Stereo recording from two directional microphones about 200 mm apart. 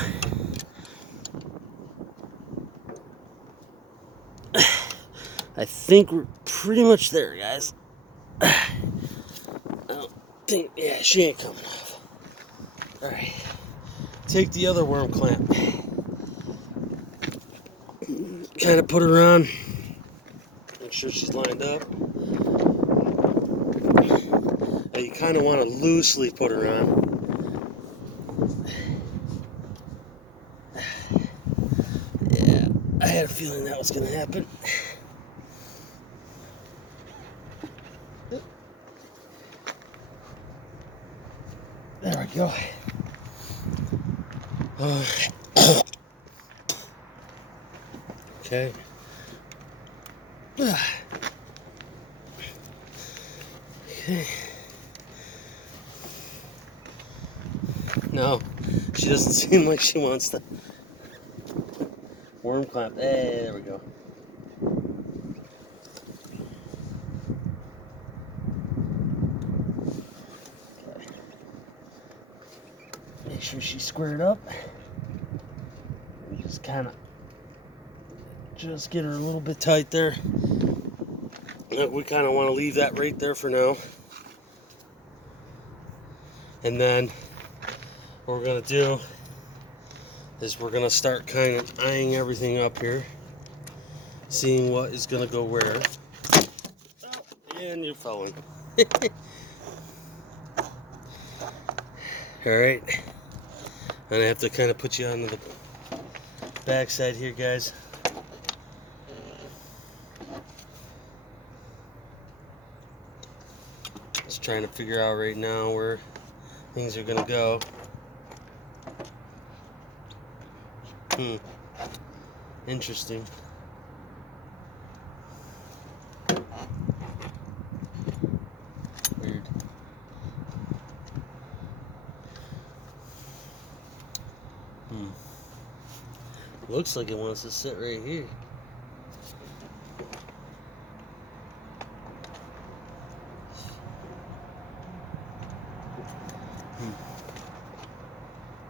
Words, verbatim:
I think we're pretty much there, guys. I don't think, yeah, she ain't coming off. Alright, take the other worm clamp. Kind of put her on. Make sure she's lined up. Now you kind of want to loosely put her on. Yeah, I had a feeling that was going to happen. There we go. Uh, okay. Okay. No, she doesn't seem like she wants to worm clamp. Hey, there we go. Okay. Make sure she's squared up. And just kind of just get her a little bit tight there. We kind of want to leave that right there for now. And then what we're going to do is we're going to start kind of eyeing everything up here, seeing what is going to go where. Oh, and you're falling. Alright. And I have to kind of put you onto the back side here, guys. Just trying to figure out right now where things are gonna go. Hmm. Interesting. Weird. Hmm. Looks like it wants to sit right here.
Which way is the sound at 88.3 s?
35° left (ahead or behind).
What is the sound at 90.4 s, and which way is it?
Speech, 25° left (ahead or behind).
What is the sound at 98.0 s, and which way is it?
Speech, 20° left (ahead or behind).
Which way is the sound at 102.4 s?
40° left (ahead or behind).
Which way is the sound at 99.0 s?
45° left (ahead or behind).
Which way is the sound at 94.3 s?
40° left (ahead or behind).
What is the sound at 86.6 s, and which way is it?
Speech, 50° left (ahead or behind).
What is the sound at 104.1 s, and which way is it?
Speech, 55° left (ahead or behind).